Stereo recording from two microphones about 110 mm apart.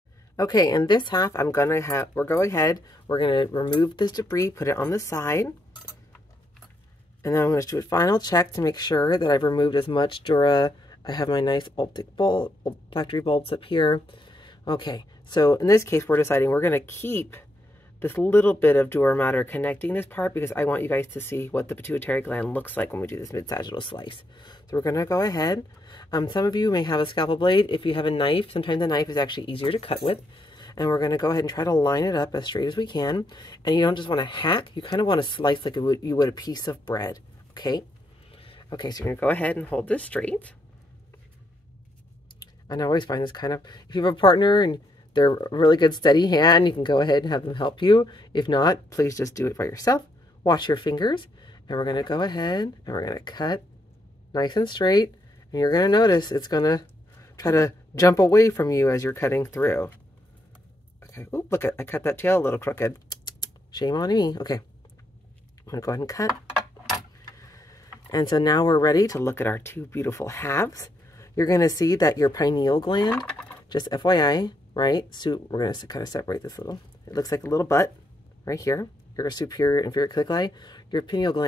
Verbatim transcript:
Okay, and this half, I'm gonna have, we're going ahead, we're gonna remove this debris, put it on the side. And then I'm gonna do a final check to make sure that I've removed as much Dura. I have my nice Ultic bulb, factory bulbs up here. Okay, so in this case, we're deciding we're gonna keep this little bit of Dura mater connecting this part because I want you guys to see what the pituitary gland looks like when we do this mid-sagittal slice. So we're gonna go ahead. Um, some of you may have a scalpel blade. If you have a knife, sometimes the knife is actually easier to cut with. And we're gonna go ahead and try to line it up as straight as we can. And you don't just wanna hack, you kind of wanna slice like you would a piece of bread, okay? Okay, so you're gonna go ahead and hold this straight. And I always find this kind of, if you have a partner and they're a really good steady hand, you can go ahead and have them help you. If not, please just do it by yourself. Watch your fingers. And we're gonna go ahead and we're gonna cut nice and straight. And you're gonna notice it's gonna try to jump away from you as you're cutting through. Okay, oop, look at, I cut that tail a little crooked. Shame on me. Okay, I'm gonna go ahead and cut. And so now we're ready to look at our two beautiful halves. You're gonna see that your pineal gland, just F Y I, right? So we're gonna kind of separate this little, it looks like a little butt right here. Your superior inferior cocci, your pineal gland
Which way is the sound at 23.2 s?
30° left (ahead or behind).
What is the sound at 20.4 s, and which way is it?
Speech, 20° left (ahead or behind).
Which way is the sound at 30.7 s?
35° left (ahead or behind).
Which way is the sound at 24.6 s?
30° left (ahead or behind).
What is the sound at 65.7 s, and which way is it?
Speech, 30° left (ahead or behind).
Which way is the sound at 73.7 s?
40° left (ahead or behind).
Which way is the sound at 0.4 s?
35° left (ahead or behind).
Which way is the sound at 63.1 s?
40° left (ahead or behind).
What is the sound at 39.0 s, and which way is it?
Speech, 15° left (ahead or behind).